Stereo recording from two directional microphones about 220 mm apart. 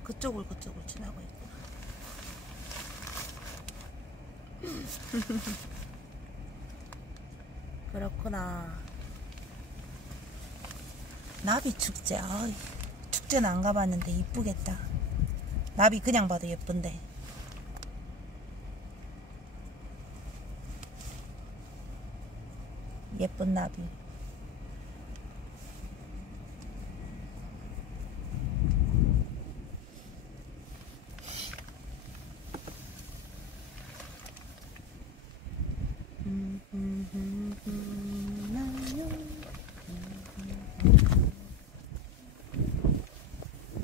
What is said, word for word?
그쪽을 그쪽을 지나고 있구나. 그렇구나. 나비 축제. 아, 축제는 안 가봤는데 이쁘겠다. 나비 그냥 봐도 예쁜데. 예쁜 나비.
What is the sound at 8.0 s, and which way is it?
Speech, 5° left (ahead or behind).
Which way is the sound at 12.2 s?
25° right (ahead or behind).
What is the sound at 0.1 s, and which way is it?
Speech, 5° left (ahead or behind).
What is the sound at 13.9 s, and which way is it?
Speech, 35° right (ahead or behind).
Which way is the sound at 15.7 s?
35° right (ahead or behind).